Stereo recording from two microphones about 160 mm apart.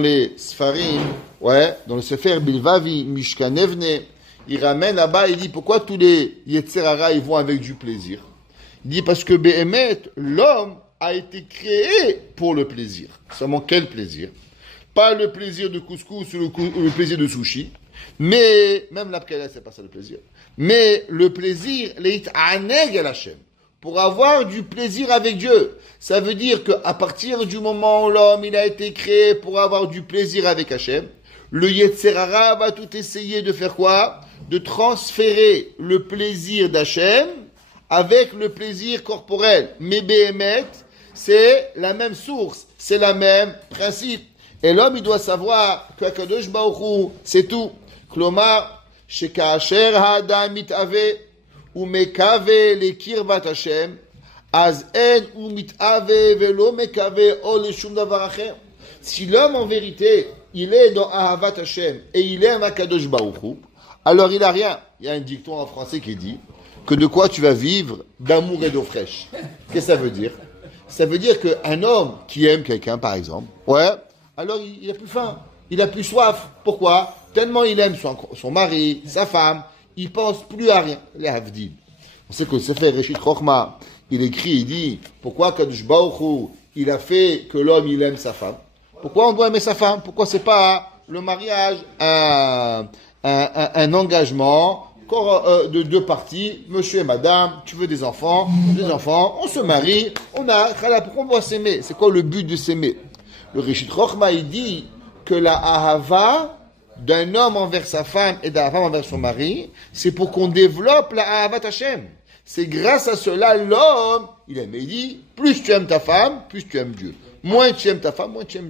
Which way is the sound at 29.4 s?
40° left (ahead or behind).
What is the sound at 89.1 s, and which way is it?
A man's voice, 40° left (ahead or behind).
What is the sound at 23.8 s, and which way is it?
A man's voice, 40° left (ahead or behind).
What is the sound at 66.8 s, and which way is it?
Speech, 35° left (ahead or behind).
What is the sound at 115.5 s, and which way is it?
A man's voice, 55° left (ahead or behind).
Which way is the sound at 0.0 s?
40° left (ahead or behind).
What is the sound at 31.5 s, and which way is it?
Speech, 45° left (ahead or behind).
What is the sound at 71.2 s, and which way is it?
A man's voice, 45° left (ahead or behind).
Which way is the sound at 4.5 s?
50° left (ahead or behind).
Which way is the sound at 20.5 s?
50° left (ahead or behind).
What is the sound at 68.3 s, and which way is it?
A man's voice, 40° left (ahead or behind).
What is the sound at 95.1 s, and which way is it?
A man's voice, 45° left (ahead or behind).